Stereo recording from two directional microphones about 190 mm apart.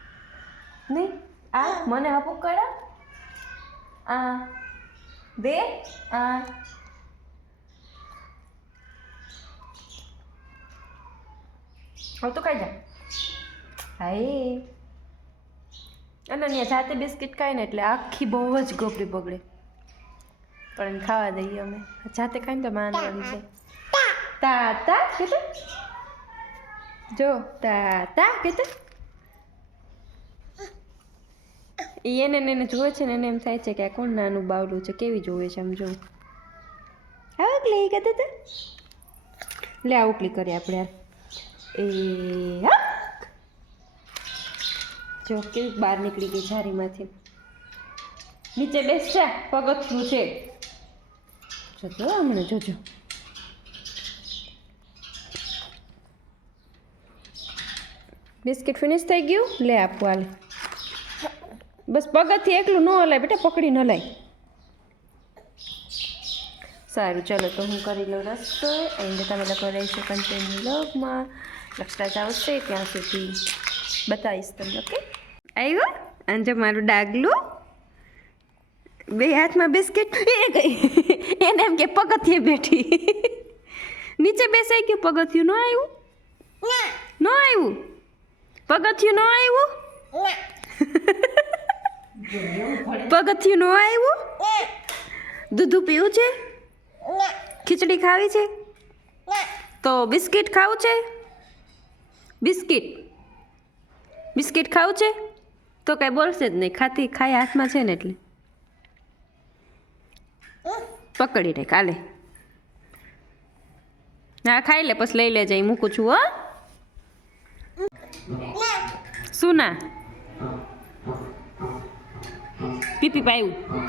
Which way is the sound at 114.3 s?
20° left (ahead or behind).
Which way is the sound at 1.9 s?
5° right (ahead or behind).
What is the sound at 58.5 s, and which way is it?
A woman's voice, 20° right (ahead or behind).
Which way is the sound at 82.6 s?
25° left (ahead or behind).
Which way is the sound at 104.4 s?
20° left (ahead or behind).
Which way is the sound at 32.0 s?
25° right (ahead or behind).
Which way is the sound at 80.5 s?
40° left (ahead or behind).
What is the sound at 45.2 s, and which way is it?
Speech, 35° right (ahead or behind).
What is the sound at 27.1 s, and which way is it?
Speech, 25° right (ahead or behind).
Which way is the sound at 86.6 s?
40° left (ahead or behind).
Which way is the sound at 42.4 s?
30° right (ahead or behind).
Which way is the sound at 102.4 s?
20° left (ahead or behind).